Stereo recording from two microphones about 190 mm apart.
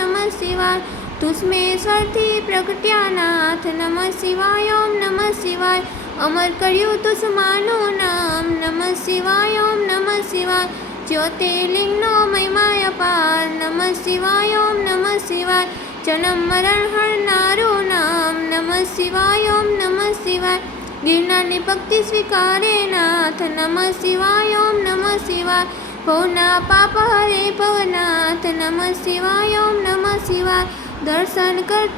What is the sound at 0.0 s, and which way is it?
Music, 15° left (ahead or behind).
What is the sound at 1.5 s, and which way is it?
Female singing, 15° left (ahead or behind).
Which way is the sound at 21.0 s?
15° left (ahead or behind).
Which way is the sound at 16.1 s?
15° left (ahead or behind).